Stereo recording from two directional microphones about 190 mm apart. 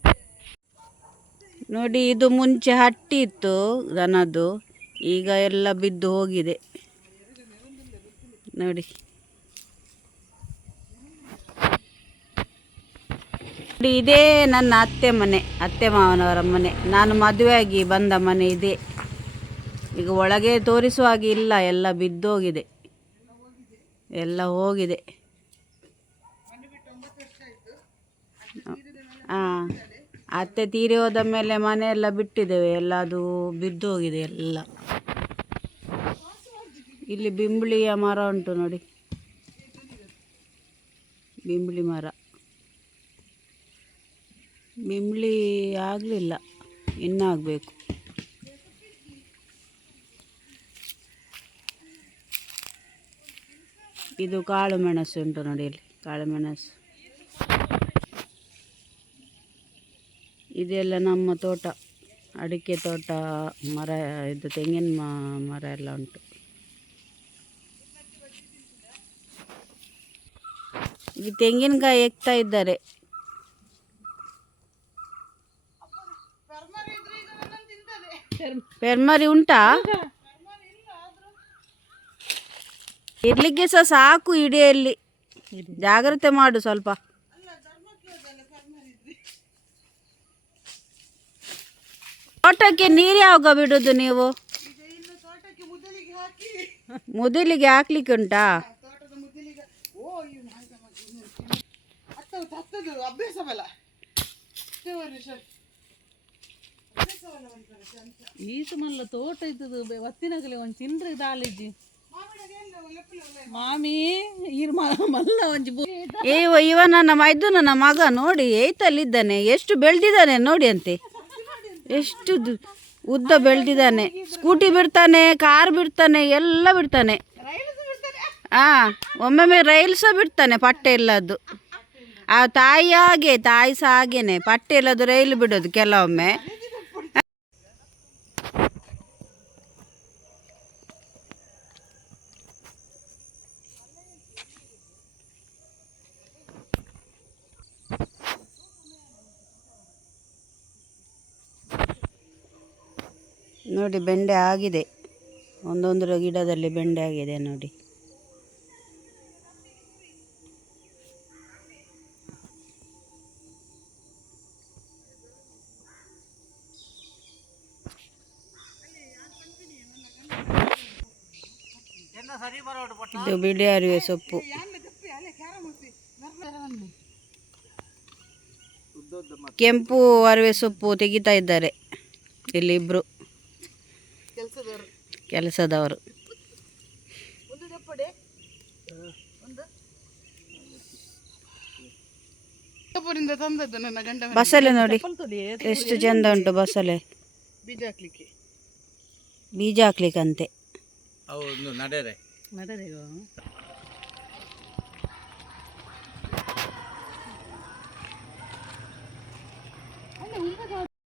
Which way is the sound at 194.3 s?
Centre (ahead or behind).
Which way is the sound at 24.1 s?
Centre (ahead or behind).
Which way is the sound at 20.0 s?
Centre (ahead or behind).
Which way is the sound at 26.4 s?
45° right (ahead or behind).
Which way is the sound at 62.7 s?
15° right (ahead or behind).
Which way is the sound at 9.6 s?
10° right (ahead or behind).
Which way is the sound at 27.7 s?
60° right (ahead or behind).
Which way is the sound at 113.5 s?
30° left (ahead or behind).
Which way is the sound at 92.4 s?
Centre (ahead or behind).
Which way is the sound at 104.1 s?
30° left (ahead or behind).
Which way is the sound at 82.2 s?
35° right (ahead or behind).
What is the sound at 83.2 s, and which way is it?
A woman's voice, centre (ahead or behind).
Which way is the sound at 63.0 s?
Centre (ahead or behind).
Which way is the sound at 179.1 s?
15° left (ahead or behind).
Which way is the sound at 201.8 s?
20° left (ahead or behind).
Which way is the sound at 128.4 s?
Centre (ahead or behind).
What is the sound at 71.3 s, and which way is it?
A woman's voice, 5° right (ahead or behind).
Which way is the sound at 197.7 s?
55° left (ahead or behind).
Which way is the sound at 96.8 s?
5° right (ahead or behind).